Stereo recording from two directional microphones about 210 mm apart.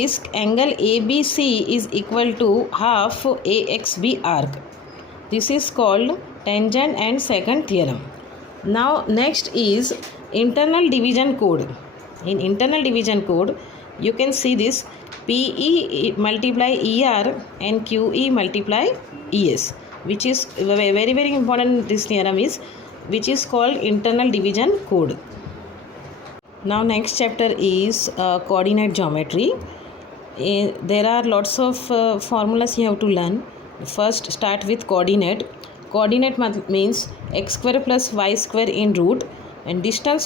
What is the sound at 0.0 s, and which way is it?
A woman's voice, 25° left (ahead or behind).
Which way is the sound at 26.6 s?
30° left (ahead or behind).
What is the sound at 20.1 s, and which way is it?
Speech, 30° left (ahead or behind).